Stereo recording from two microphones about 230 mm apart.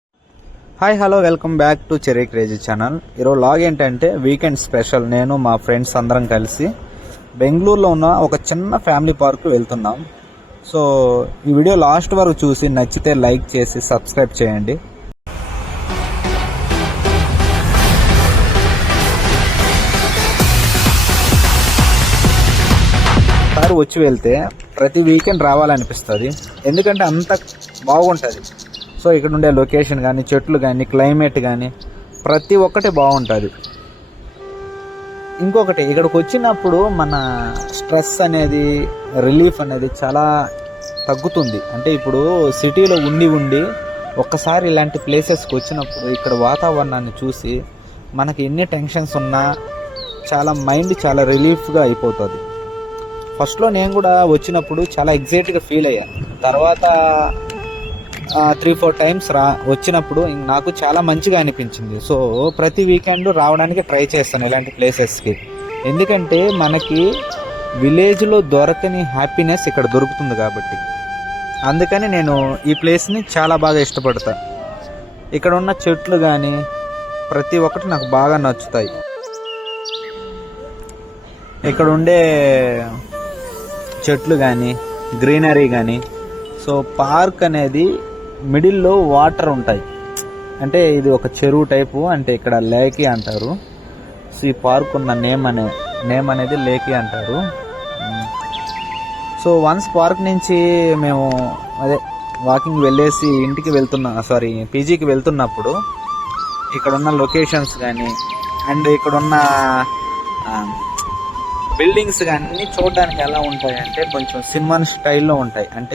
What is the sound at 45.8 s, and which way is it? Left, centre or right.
Speech, centre.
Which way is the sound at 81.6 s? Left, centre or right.
Centre.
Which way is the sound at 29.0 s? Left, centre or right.
Right.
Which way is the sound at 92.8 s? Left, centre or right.
Centre.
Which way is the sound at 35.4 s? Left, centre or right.
Centre.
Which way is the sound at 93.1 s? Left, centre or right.
Centre.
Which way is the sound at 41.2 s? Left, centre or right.
Centre.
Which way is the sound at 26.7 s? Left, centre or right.
Centre.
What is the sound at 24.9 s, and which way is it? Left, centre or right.
Speech, right.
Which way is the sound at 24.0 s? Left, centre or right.
Centre.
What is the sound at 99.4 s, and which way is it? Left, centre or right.
Speech, centre.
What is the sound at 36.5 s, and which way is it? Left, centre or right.
Speech, centre.